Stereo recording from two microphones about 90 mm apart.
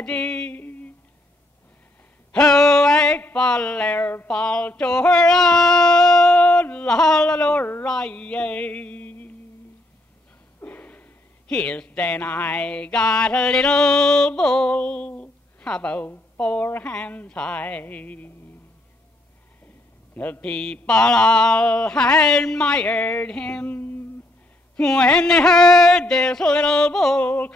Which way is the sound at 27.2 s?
20° left (ahead or behind).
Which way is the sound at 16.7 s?
20° left (ahead or behind).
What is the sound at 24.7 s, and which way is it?
A man's voice, 10° left (ahead or behind).